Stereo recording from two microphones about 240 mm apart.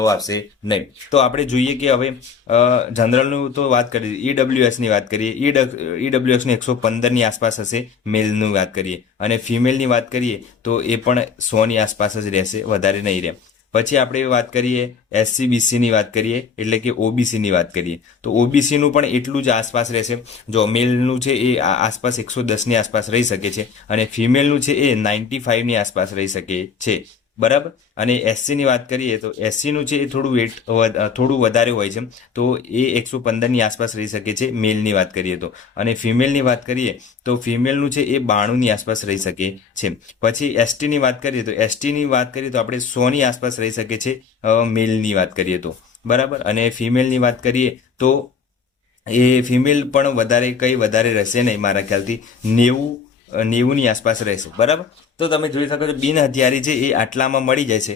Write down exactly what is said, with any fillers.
આવશે નહીં. તો આપણે જોઈએ કે હવે જનરલનું તો વાત કરીએ, ઈડબ્લ્યુએસની વાત કરીએ. ઈડબ્લ્યુએસની એકસો પંદરની આસપાસ હશે મેલની વાત કરીએ, અને ફિમેલની વાત કરીએ તો એ પણ સોની આસપાસ જ રહેશે, વધારે નહીં રહે. પછી આપણે વાત કરીએ એસસીબીસીની વાત કરીએ, એટલે કે ઓબીસીની વાત કરીએ તો ઓબીસીનું પણ એટલું જ આસપાસ રહેશે. જો મેલનું છે એ આસપાસ એકસો દસની આસપાસ રહી શકે છે, અને ફિમેલનું છે એ નાઇન્ટી ફાઇવની આસપાસ રહી શકે છે, બરાબર. અને એસસીની વાત કરીએ તો એસસીનું છે એ થોડું વેટ થોડું વધારે હોય છે, તો એ એકસો પંદરની આસપાસ રહી શકે છે મેલની વાત કરીએ તો. અને ફિમેલની વાત કરીએ તો ફિમેલનું છે એ બાણુંની આસપાસ રહી શકે છે. પછી એસટીની વાત કરીએ તો એસટીની વાત કરીએ તો આપણે સોની આસપાસ રહી શકે છે મેલની વાત કરીએ તો, બરાબર. અને ફિમેલની વાત કરીએ તો એ ફિમેલ પણ વધારે કંઈ વધારે રહેશે નહીં, મારા ખ્યાલથી નેવું નેવુંની આસપાસ રહેશે, બરાબર. તો તમે જોઈ શકો છો બિન હથિયારી છે એ આટલામાં મળી જાય છે.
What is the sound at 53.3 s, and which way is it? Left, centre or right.
Speech, left.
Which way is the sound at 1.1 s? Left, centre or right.
Left.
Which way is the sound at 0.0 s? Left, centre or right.
Centre.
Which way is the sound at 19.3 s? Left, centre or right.
Left.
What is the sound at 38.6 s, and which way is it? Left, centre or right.
Speech, left.